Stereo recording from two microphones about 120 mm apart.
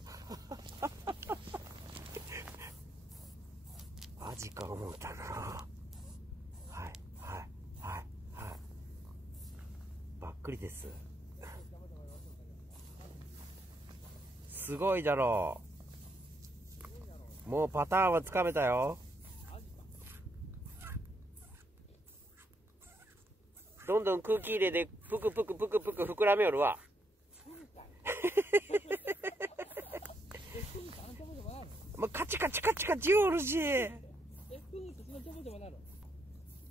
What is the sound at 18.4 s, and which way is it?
Speech, 20° right (ahead or behind).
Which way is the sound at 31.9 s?
20° right (ahead or behind).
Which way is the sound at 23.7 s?
20° right (ahead or behind).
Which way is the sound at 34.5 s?
60° left (ahead or behind).